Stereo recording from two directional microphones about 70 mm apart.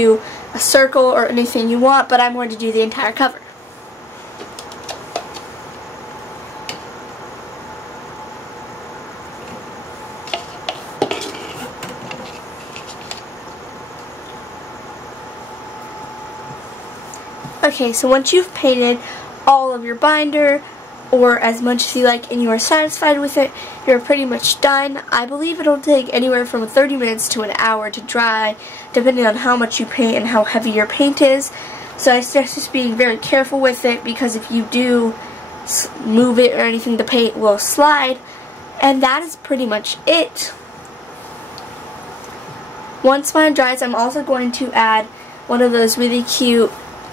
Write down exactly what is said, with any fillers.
do a circle or anything you want, but I'm going to do the entire cover. Okay, so once you've painted all of your binder, or as much as you like, and you are satisfied with it, you're pretty much done. I believe it'll take anywhere from thirty minutes to an hour to dry, depending on how much you paint and how heavy your paint is. So I suggest just being very careful with it, because if you do move it or anything, the paint will slide. And that is pretty much it. Once mine dries, I'm also going to add one of those really cute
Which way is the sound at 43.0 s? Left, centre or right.
Left.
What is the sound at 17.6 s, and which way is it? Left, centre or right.
Speech, left.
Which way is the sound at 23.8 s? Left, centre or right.
Left.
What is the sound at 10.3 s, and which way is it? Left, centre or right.
Tick-tock, centre.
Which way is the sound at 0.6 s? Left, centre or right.
Left.